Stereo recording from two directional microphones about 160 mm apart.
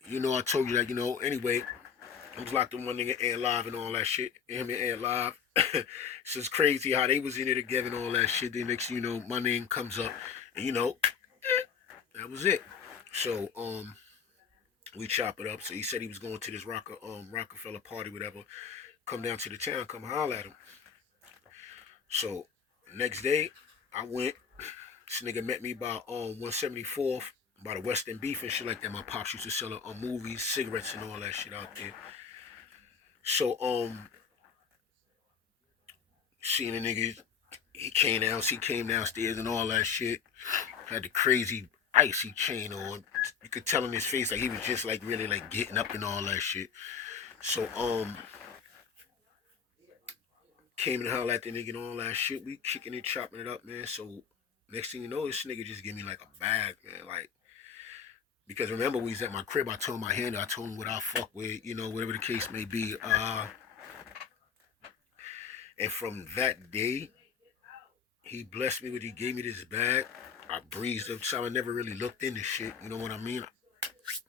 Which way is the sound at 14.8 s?
40° right (ahead or behind).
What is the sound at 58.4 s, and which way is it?
Speech, 40° right (ahead or behind).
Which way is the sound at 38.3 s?
45° right (ahead or behind).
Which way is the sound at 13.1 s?
45° right (ahead or behind).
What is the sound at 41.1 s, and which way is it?
Speech, 50° right (ahead or behind).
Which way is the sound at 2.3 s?
40° right (ahead or behind).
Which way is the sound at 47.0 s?
50° right (ahead or behind).